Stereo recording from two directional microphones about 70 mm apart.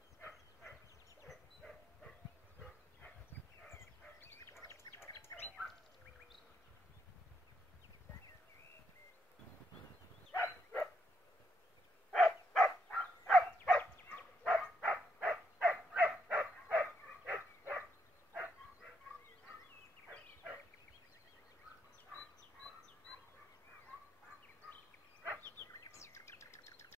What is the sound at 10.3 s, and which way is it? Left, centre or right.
Dog, left.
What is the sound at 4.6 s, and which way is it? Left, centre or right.
Duck, left.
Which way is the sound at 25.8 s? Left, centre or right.
Left.